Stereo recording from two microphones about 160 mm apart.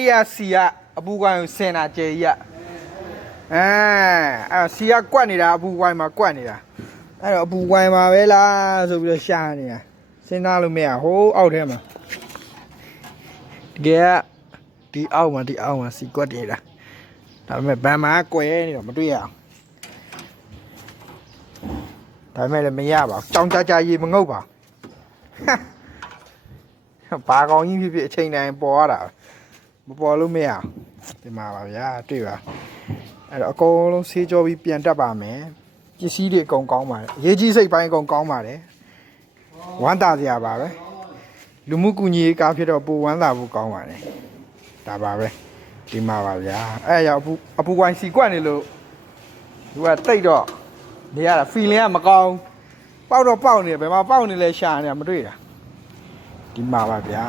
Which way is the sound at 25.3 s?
15° left (ahead or behind).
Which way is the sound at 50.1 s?
20° left (ahead or behind).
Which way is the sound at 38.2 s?
10° left (ahead or behind).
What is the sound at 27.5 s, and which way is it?
Speech, 15° left (ahead or behind).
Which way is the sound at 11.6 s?
40° left (ahead or behind).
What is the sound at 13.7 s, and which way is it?
Speech, 10° left (ahead or behind).